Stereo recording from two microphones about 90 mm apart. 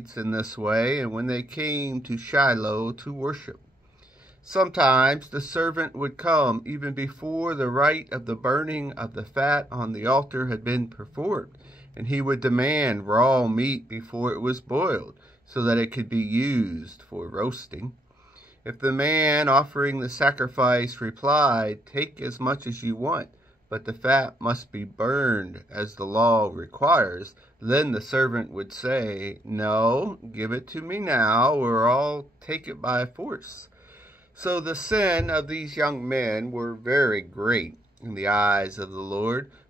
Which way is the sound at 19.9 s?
10° right (ahead or behind).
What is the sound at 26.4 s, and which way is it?
Speech, 25° right (ahead or behind).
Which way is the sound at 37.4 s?
10° right (ahead or behind).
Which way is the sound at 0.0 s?
15° right (ahead or behind).